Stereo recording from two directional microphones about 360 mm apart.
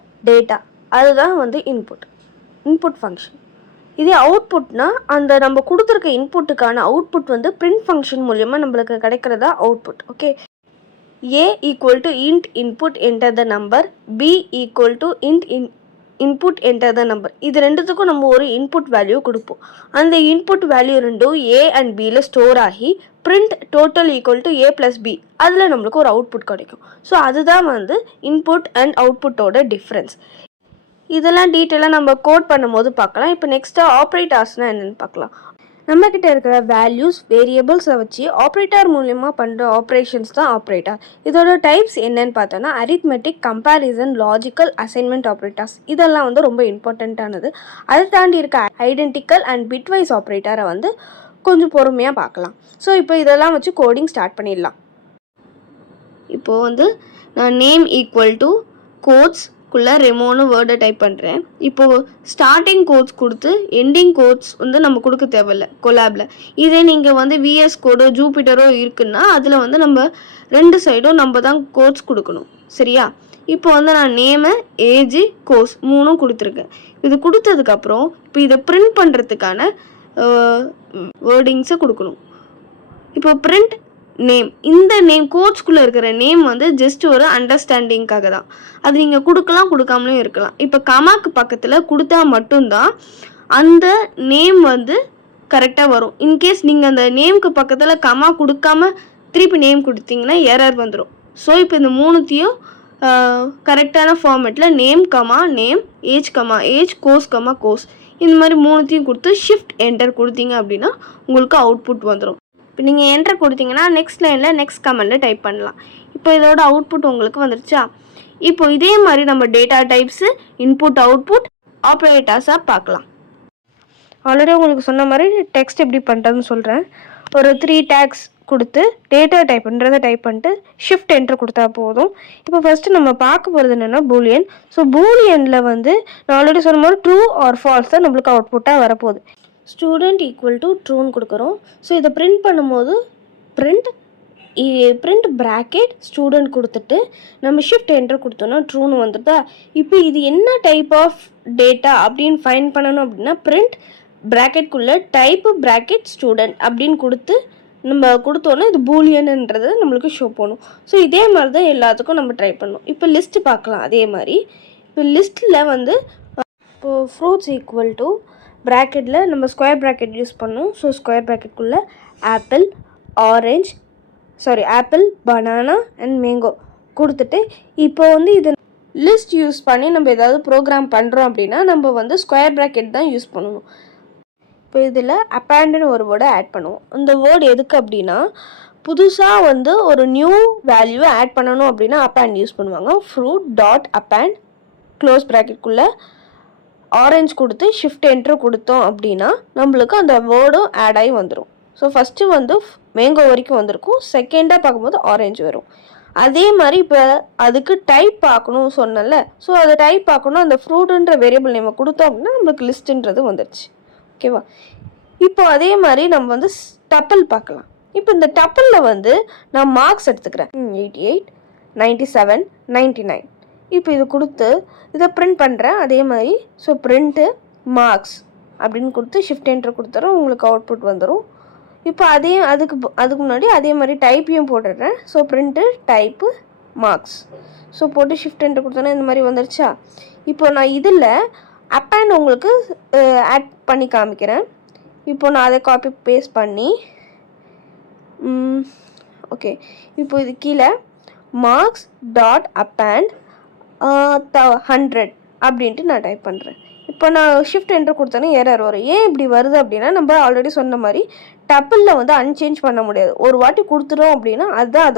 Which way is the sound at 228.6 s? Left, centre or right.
Left.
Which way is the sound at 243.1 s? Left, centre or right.
Left.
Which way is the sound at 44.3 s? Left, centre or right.
Centre.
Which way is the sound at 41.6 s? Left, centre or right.
Centre.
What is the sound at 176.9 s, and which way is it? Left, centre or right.
A woman's voice, centre.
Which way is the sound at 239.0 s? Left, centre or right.
Left.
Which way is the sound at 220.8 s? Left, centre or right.
Left.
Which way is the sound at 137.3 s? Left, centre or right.
Left.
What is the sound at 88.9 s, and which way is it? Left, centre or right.
Speech, centre.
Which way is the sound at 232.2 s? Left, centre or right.
Centre.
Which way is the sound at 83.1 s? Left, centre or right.
Centre.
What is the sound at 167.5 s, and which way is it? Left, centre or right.
A woman's voice, centre.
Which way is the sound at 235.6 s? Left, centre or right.
Left.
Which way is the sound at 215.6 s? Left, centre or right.
Left.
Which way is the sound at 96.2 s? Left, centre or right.
Centre.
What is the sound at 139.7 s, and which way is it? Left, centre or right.
A woman's voice, centre.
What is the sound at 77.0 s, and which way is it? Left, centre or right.
Speech, centre.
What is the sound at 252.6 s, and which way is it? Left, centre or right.
A woman's voice, left.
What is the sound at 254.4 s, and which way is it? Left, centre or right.
A woman's voice, left.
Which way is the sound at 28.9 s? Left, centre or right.
Left.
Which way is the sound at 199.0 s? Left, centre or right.
Left.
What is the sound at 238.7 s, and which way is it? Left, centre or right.
A woman's voice, centre.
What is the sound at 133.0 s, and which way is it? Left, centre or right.
Speech, left.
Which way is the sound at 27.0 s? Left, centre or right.
Centre.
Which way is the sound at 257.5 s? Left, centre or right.
Left.